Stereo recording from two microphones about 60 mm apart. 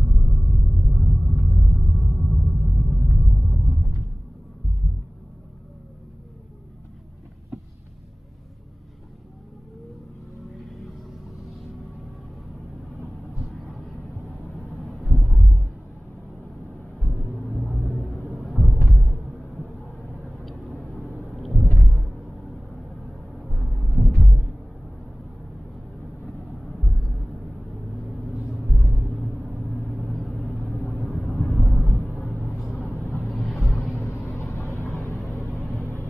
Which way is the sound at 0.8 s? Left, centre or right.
Centre.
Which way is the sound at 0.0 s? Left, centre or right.
Centre.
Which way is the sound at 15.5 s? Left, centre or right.
Centre.